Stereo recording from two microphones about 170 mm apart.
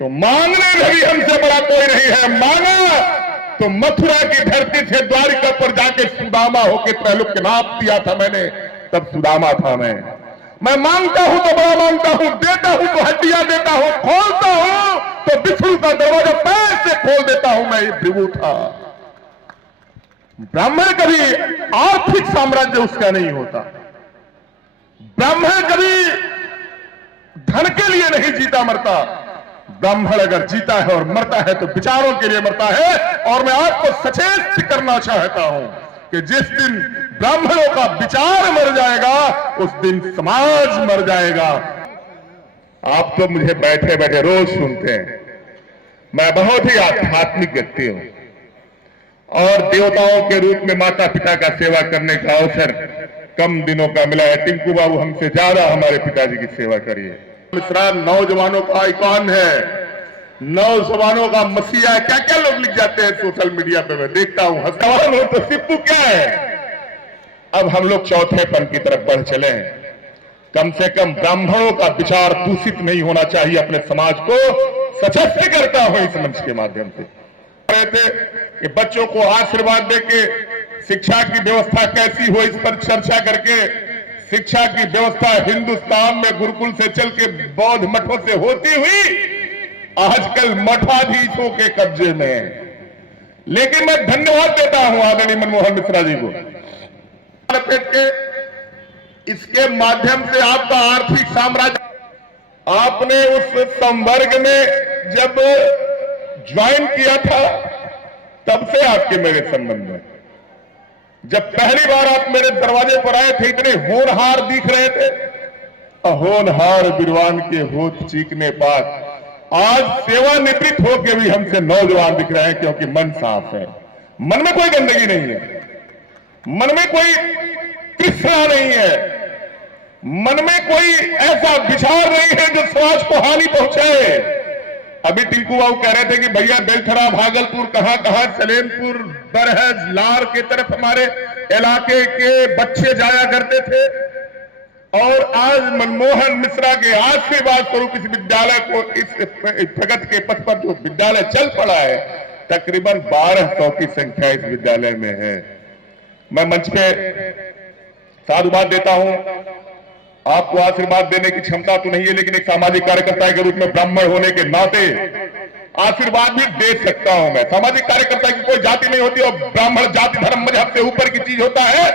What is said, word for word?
तो मांगने में भी हमसे बड़ा कोई नहीं है। मांगा तो मथुरा की धरती से द्वारिका पर जाके सुदामा होके त्रैलोक के नाप दिया था मैंने, तब सुदामा था मैं। मैं मांगता हूं तो बड़ा मांगता हूं, देता हूं तो हड्डियां देता हूं, खोलता हूं तो विष्णु का दरवाजा पैर से खोल देता हूं। मैं भृगु था। ब्राह्मण कभी आर्थिक साम्राज्य उसका नहीं होता। ब्राह्मण कभी धन के लिए नहीं जीता मरता। ब्राह्मण अगर जीता है और मरता है तो विचारों के लिए मरता है। और मैं आपको सचेत करना चाहता हूं कि जिस दिन ब्राह्मणों का विचार मर जाएगा उस दिन समाज मर जाएगा। आप तो मुझे बैठे बैठे रोज सुनते हैं। मैं बहुत ही आध्यात्मिक व्यक्ति हूं और देवताओं के रूप में माता पिता का सेवा करने का अवसर कम दिनों का मिला है। टिंकू बाबू हमसे ज्यादा हमारे पिताजी की सेवा करिए। मिश्रा नौजवानों का आइकॉन है, नौजवानों का मसीहा। क्या क्या लोग लिख जाते हैं सोशल मीडिया पे, मैं देखता हूं। हंसवान हो तो सिप्पू क्या है। अब हम लोग चौथेपन की तरफ बढ़ चले हैं। कम से कम ब्राह्मणों का विचार दूषित नहीं होना चाहिए। अपने समाज को सशक्त करता हूं इस मंच के माध्यम से। रहे थे कि बच्चों को आशीर्वाद देके शिक्षा की व्यवस्था कैसी हो, इस पर चर्चा करके शिक्षा की व्यवस्था हिंदुस्तान में गुरुकुल से चल के बौद्ध मठों से होती हुई आजकल मठाधीशों के कब्जे में है। लेकिन मैं धन्यवाद देता हूं आदरणीय मनमोहन मिश्रा जी को। के इसके माध्यम से आपका आर्थिक साम्राज्य आपने उस संवर्ग में जब ज्वाइन किया था तब से आपके मेरे संबंध में। जब पहली बार आप मेरे दरवाजे पर आए थे इतने होनहार दिख रहे थे। होनहार विद्वान के होठ चीखने पाक। आज सेवानिवृत्त होकर भी हमसे नौजवान दिख रहे हैं क्योंकि मन साफ है। मन में कोई गंदगी नहीं है, मन में कोई तृष्णा नहीं है, मन में कोई ऐसा विचार नहीं है जो समाज को हानि पहुंचाए। अभी टिंकू बाबू कह रहे थे कि भैया बेलथरा, भागलपुर, कहां कहां सलेमपुर, बरहज, लार के तरफ हमारे इलाके के बच्चे जाया करते थे। और आज मनमोहन मिश्रा के आशीर्वाद स्वरूप इस विद्यालय को, इस प्रगति के पथ पर जो विद्यालय चल पड़ा है, तकरीबन बारह सौ की संख्या इस विद्यालय में है। मैं मंच पे साधुवाद देता हूं। आपको आशीर्वाद देने की क्षमता तो नहीं है, लेकिन एक सामाजिक कार्यकर्ता के रूप में ब्राह्मण होने के नाते आशीर्वाद भी दे सकता हूं मैं। सामाजिक कार्यकर्ता की कोई जाति नहीं होती और ब्राह्मण जाति धर्म मजहब से ऊपर की चीज होता है।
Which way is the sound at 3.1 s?
55° left (ahead or behind).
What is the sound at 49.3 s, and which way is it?
A man's voice, 55° left (ahead or behind).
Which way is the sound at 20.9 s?
35° left (ahead or behind).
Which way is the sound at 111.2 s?
50° left (ahead or behind).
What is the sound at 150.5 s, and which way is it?
A man's voice, 40° left (ahead or behind).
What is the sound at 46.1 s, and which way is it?
A man's voice, 60° left (ahead or behind).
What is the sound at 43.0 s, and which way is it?
A man's voice, 55° left (ahead or behind).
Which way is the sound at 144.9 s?
60° left (ahead or behind).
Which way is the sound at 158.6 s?
50° left (ahead or behind).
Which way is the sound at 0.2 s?
55° left (ahead or behind).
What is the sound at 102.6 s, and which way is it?
A man's voice, 45° left (ahead or behind).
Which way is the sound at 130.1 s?
50° left (ahead or behind).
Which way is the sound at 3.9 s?
50° left (ahead or behind).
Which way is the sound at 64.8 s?
50° left (ahead or behind).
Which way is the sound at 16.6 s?
25° left (ahead or behind).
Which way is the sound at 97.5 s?
25° left (ahead or behind).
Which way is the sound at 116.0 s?
35° left (ahead or behind).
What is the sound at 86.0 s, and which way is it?
A man's voice, 45° left (ahead or behind).